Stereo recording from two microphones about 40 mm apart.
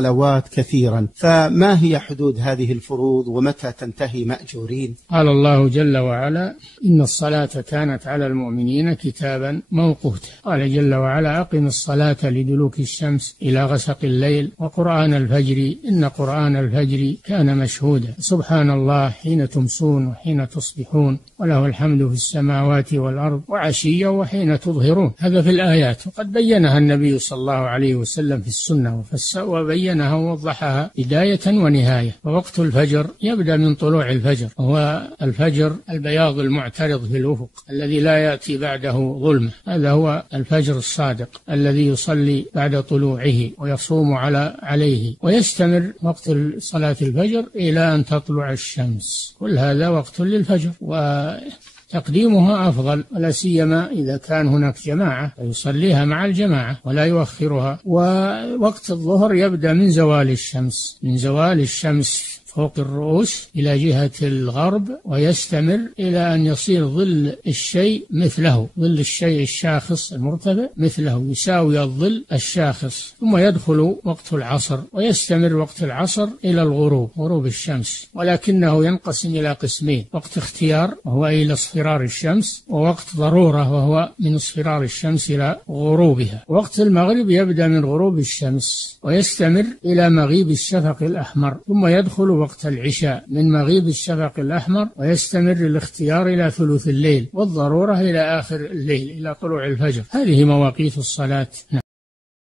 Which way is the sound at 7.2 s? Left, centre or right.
Centre.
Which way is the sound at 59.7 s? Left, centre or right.
Left.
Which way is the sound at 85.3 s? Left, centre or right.
Left.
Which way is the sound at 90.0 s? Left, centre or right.
Centre.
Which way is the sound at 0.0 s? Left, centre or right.
Left.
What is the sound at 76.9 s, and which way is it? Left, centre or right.
Speech, centre.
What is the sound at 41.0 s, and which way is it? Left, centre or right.
Speech, centre.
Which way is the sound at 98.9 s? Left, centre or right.
Centre.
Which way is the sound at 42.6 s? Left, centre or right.
Left.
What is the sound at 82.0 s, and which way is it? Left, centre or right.
Speech, centre.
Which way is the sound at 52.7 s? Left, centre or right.
Centre.